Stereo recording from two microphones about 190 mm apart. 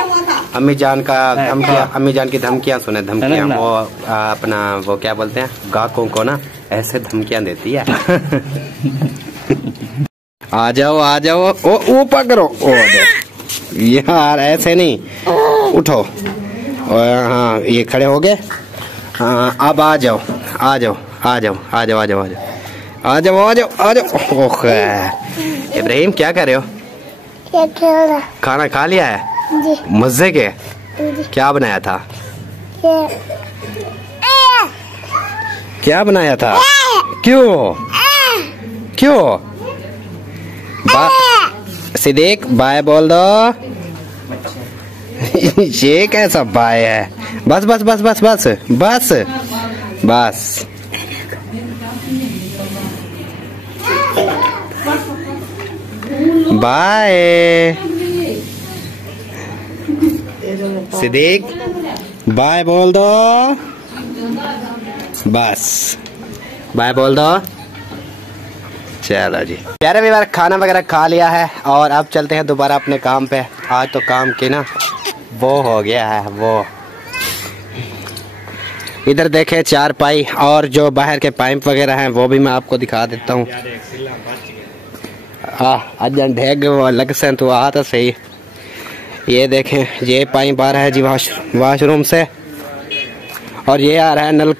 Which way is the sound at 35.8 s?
10° left (ahead or behind).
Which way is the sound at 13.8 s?
5° left (ahead or behind).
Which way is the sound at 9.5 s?
5° right (ahead or behind).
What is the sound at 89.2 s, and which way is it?
Speech, 5° left (ahead or behind).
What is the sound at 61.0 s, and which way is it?
Speech, 45° left (ahead or behind).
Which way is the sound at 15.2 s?
5° right (ahead or behind).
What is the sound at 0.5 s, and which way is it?
Speech, 5° right (ahead or behind).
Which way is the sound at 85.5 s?
10° left (ahead or behind).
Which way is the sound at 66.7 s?
5° left (ahead or behind).